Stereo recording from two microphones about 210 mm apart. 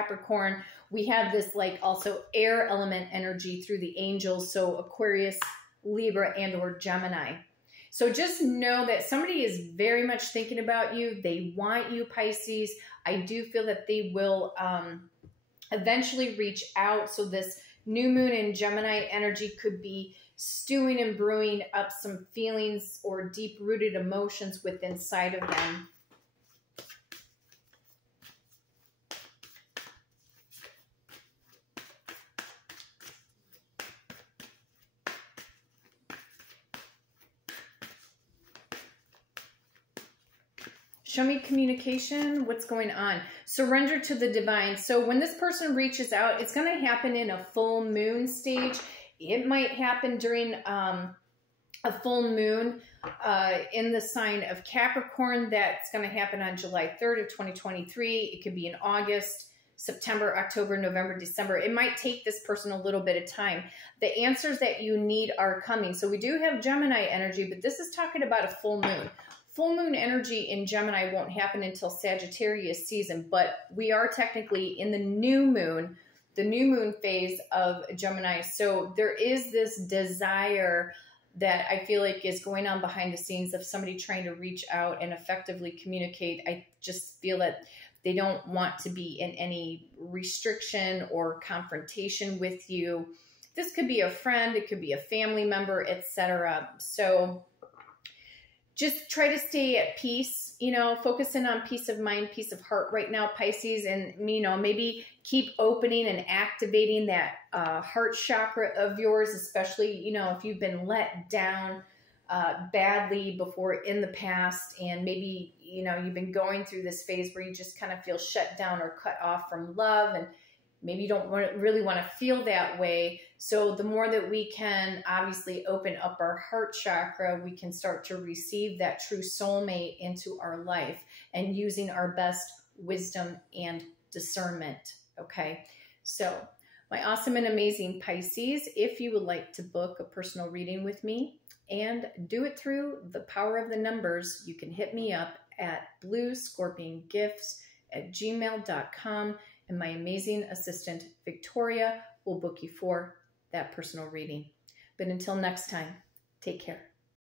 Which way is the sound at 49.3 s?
35° left (ahead or behind).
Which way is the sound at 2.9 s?
15° right (ahead or behind).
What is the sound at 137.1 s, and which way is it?
Speech, 15° right (ahead or behind).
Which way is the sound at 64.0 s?
15° right (ahead or behind).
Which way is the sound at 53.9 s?
10° right (ahead or behind).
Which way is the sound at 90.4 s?
40° left (ahead or behind).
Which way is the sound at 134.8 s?
10° right (ahead or behind).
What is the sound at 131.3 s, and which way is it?
A woman's voice, 10° right (ahead or behind).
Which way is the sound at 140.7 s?
15° right (ahead or behind).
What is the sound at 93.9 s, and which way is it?
Speech, 10° right (ahead or behind).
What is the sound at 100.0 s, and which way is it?
Speech, 10° left (ahead or behind).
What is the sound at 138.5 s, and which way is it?
Speech, 15° right (ahead or behind).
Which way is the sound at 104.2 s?
40° left (ahead or behind).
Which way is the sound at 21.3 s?
35° left (ahead or behind).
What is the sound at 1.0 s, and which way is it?
A woman's voice, 15° right (ahead or behind).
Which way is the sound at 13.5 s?
40° left (ahead or behind).